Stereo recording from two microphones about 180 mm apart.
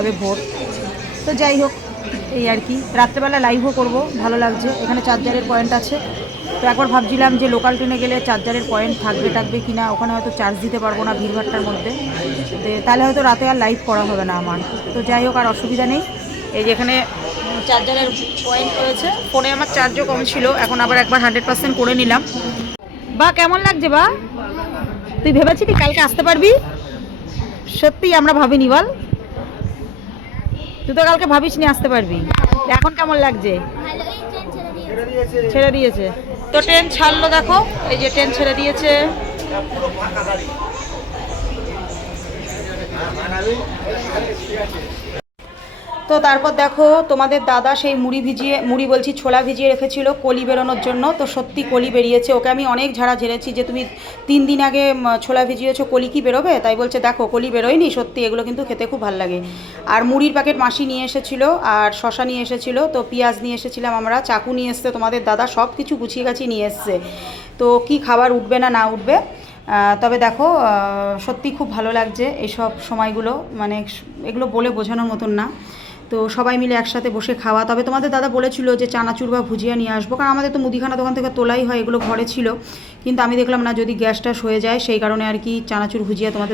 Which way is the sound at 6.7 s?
10° right (ahead or behind).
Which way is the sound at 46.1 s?
Centre (ahead or behind).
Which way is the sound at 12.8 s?
15° right (ahead or behind).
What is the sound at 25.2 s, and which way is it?
A woman's voice, 15° left (ahead or behind).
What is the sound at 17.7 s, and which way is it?
A woman's voice, 25° left (ahead or behind).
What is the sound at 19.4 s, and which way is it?
Speech, 5° right (ahead or behind).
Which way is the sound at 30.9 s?
15° left (ahead or behind).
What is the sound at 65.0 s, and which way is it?
Speech, centre (ahead or behind).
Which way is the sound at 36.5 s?
10° right (ahead or behind).